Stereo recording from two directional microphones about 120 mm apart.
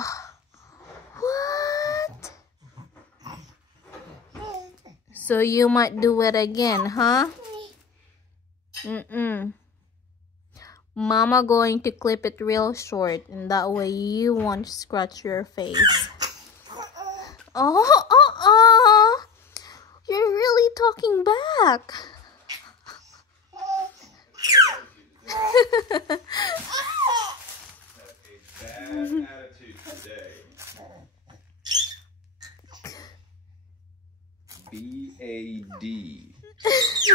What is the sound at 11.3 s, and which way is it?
Speech, 25° left (ahead or behind).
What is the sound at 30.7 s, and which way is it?
Dog, 35° right (ahead or behind).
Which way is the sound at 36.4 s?
30° left (ahead or behind).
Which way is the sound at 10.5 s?
30° left (ahead or behind).